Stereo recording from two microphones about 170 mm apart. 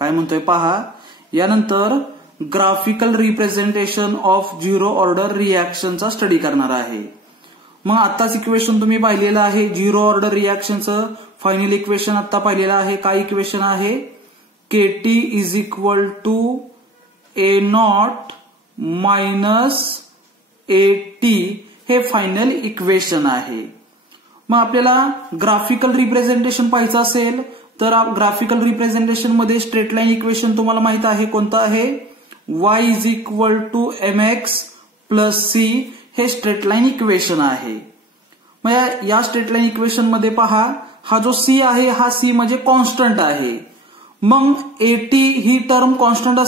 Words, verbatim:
काय म्हणतोय पहा, यानंतर graphical representation of zero order रिॲक्शनचा study करणार आहे. मग आताच इक्वेशन तुम्ही पाहिलेलं आहे, झिरो ऑर्डर रिॲक्शनचं फायनल इक्वेशन आता पाहिलेलं आहे. काय इक्वेशन आहे, के T is equal to A not minus A T hey final equation आहे. मग आपल्याला ग्राफिकल रिप्रेझेंटेशन पाहायचं असेल तर ग्राफिकल रिप्रेझेंटेशन मध्ये स्ट्रेट लाईन इक्वेशन तुम्हाला माहित आहे कोणतं आहे, वाय is equal to M x plus C hey straight line equation आहे. मग या स्ट्रेट लाईन इक्वेशन मध्ये पहा, हा जो सी आहे हा सी म्हणजे कॉन्स्टंट आहे. मग एटी ही टर्म कॉन्स्टंट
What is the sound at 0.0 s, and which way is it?
A man's voice, 25° right (ahead or behind).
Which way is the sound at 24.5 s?
30° right (ahead or behind).